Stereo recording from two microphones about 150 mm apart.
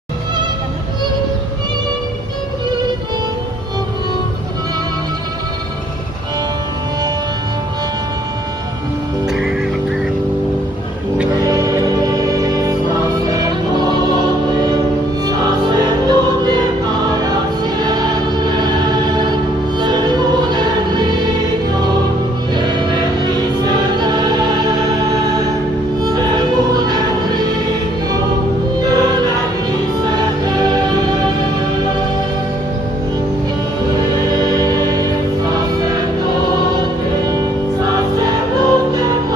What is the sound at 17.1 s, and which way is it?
Music, 25° right (ahead or behind).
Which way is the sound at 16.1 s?
25° right (ahead or behind).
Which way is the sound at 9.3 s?
5° right (ahead or behind).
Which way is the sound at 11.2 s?
25° right (ahead or behind).